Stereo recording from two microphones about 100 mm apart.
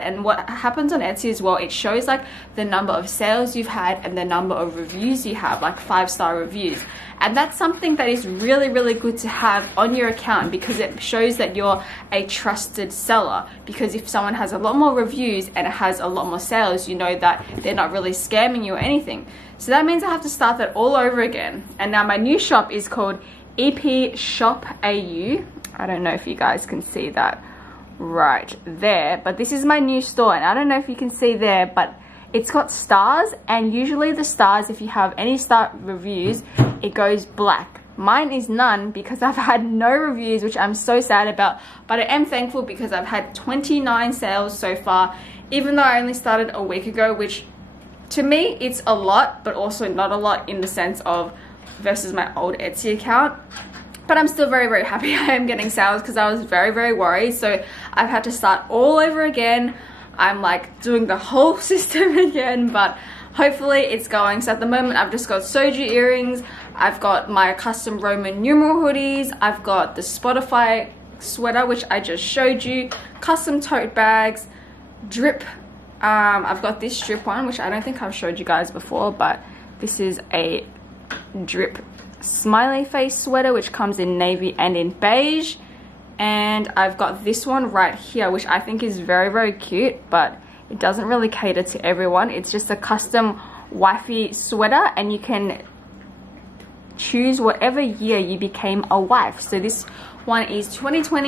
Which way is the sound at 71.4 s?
15° left (ahead or behind).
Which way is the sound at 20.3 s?
5° left (ahead or behind).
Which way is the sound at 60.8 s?
10° left (ahead or behind).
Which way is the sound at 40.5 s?
15° left (ahead or behind).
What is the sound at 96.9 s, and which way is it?
A woman's voice, 15° left (ahead or behind).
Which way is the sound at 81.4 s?
15° left (ahead or behind).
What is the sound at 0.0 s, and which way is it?
A woman's voice, 5° left (ahead or behind).